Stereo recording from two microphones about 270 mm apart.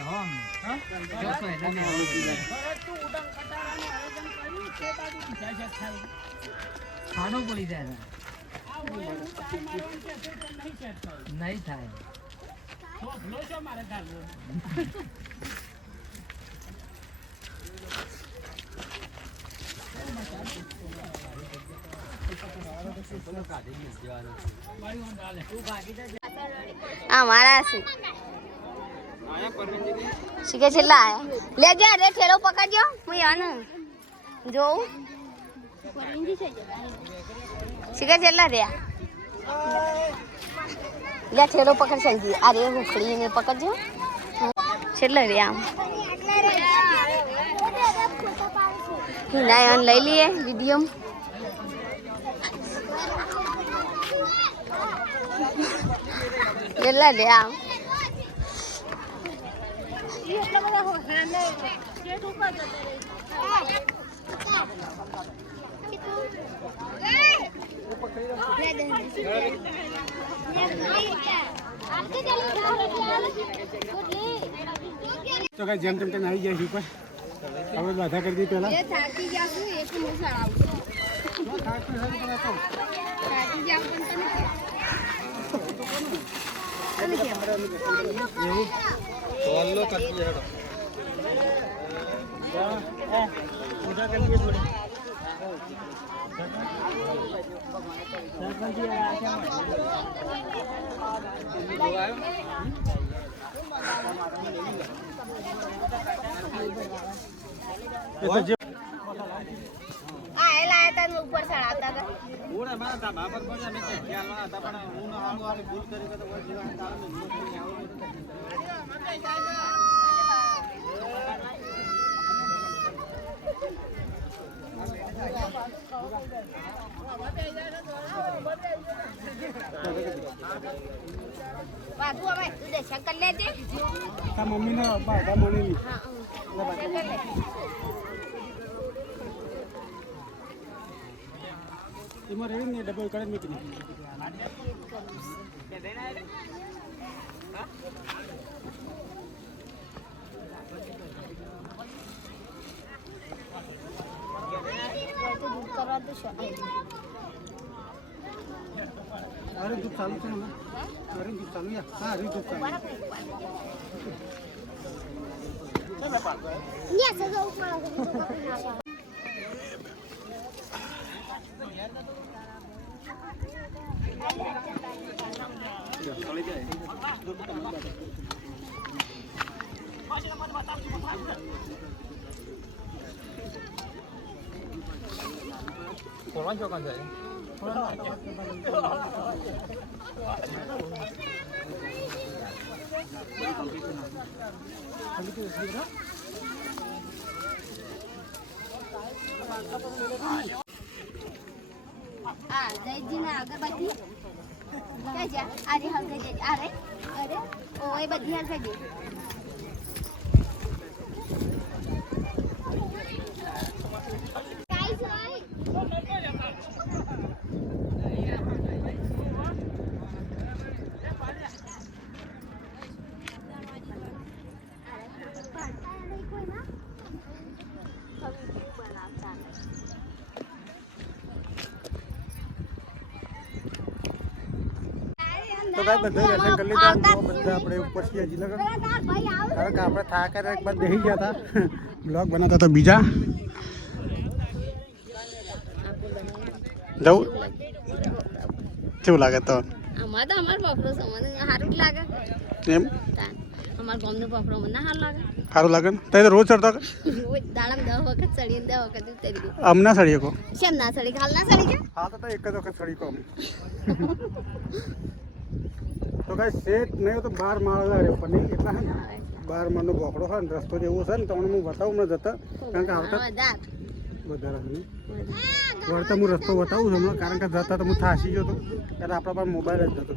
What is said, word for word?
હા જોતો એટલે ને તું ઉડમ કટારાનું આયોજન કર્યું તે બાજુ જાજા થાય ખાડો પડી જાય નહીં થાય મારે અમારા છે શીખે છેલ્લા આયા લેજો રે ઠેલો પકડજો હું યાને જોઉં શીખે છેલ્લા રે લે ઠેલો પકડ સંજી આ રે ઉખડી ને પકડજો છેલ્લા રે આમ નાયન લઈ લઈએ વિડિયો છેલ્લા રે આમ તો જેમ તેમ તેને આવી જાય છે ઉપર હવે બાધા કરી દી પહેલા એ થાકી ગયા છું એક મોસાળ આવશે થાકી હમ તો થાકી જાવ પણ તને એવું બોલો કટી હેડો હા હા ઉધા કરી દે થોડી સરપંચ યાર આ કેમ આવ્યો આ એલા તને ઉપર ચડાવતા હતા ઓડા મારા તા બાપર પડ્યા મે ખ્યાલ ના હતા પણ હું ન હાળું હાળી ભૂલ કરી કે તો કોઈ જીવન કાળ મે ન બાજુ હવે તું દે શંકર લેજે તા મમ્મી ને બાધા મણીની હા શંકર લે इमर रेडी ने डबल करे मिकनी के देना है हां के देना है तो दूध करवा दो अरे दूध चालू है ना अरे दूध चालू है हां अरे दूध चालू चल पास ये से जो ऊपर चले जाए कौन जो कौन जाए आ जयजी ना अगरबत्ती क्या जा अरे हल्के जे अरे अरे ओए बद्धी हल्के जे गाइस भाई तो गाइस બધા દર્શન કરી લીધા તો બધા આપણે ઉપર છીએ હજી લગન કારણ કે આપણે થાક કરે એક બાદ બેહી ગયા હતા બ્લોગ બનાવતા તો બીજા જવું કેવું લાગે તો અમાર તો અમાર પકડો સમાને સારું લાગે એમ અમાર ગામનો પકડો મને સારું લાગે સારું લાગે તે તો રોજ ચડતા રોજ દાડમ દસ વખત ચડીને દસ વખત ઉતરી ગયો આમ ના ચડીએ કો કેમ ના ચડી હાલ ના ચડી ગયા હાલ તો એક જ વખત ચડી કો तो गाइस सेट नहीं हो तो बार मारला रे ऊपर नहीं इतना है बार मारनो बोकड़ो है रस्तो जेवो છે ને તમને હું બતાવું મને જતા કારણ કે આવતા વધારે નહીં વળતા હું રસ્તો બતાવું છું હમણાં કારણ કે જતા તો હું થાસી ગયો તો ત્યારે આપણા પાસે મોબાઈલ જ નતો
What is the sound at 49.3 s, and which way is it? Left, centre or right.
Speech, centre.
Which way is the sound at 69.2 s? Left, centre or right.
Left.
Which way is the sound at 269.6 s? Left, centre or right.
Centre.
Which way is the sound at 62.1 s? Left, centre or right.
Centre.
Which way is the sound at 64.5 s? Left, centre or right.
Centre.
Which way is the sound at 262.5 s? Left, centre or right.
Centre.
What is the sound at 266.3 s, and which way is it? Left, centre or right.
Speech, centre.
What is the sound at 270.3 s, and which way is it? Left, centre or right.
Speech, centre.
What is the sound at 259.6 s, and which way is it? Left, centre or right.
Speech, centre.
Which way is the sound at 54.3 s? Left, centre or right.
Centre.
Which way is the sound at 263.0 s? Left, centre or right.
Right.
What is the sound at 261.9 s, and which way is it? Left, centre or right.
Speech, centre.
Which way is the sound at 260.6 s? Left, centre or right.
Centre.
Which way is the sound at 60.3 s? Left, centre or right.
Left.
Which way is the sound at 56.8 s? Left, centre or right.
Centre.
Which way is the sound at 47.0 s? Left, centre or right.
Left.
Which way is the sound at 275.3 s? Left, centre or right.
Centre.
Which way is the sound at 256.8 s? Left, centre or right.
Centre.